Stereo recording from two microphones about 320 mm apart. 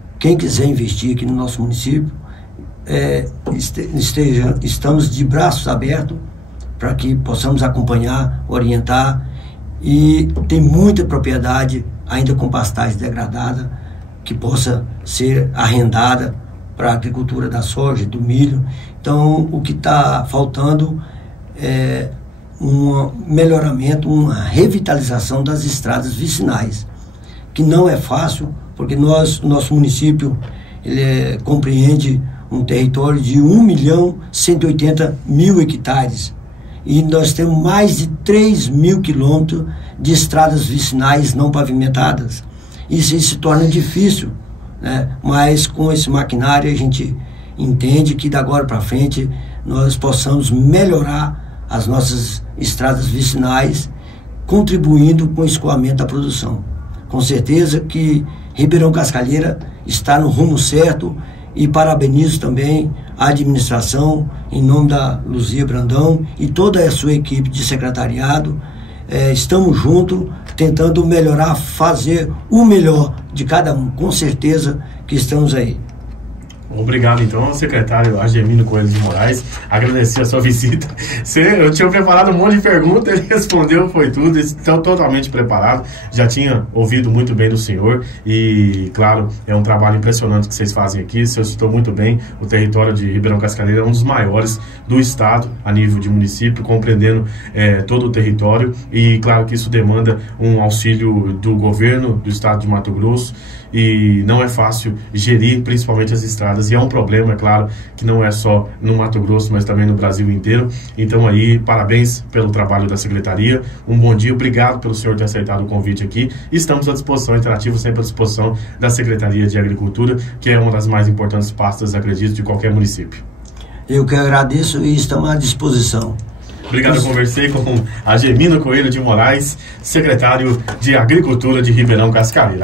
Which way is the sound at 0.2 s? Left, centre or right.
Centre.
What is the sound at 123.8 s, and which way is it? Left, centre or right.
Speech, centre.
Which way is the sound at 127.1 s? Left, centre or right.
Right.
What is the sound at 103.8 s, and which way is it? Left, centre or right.
Speech, right.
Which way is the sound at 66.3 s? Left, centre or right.
Centre.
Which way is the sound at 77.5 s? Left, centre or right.
Right.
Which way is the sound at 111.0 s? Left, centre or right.
Right.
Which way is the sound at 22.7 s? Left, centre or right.
Centre.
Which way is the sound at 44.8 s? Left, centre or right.
Centre.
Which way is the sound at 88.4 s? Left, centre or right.
Right.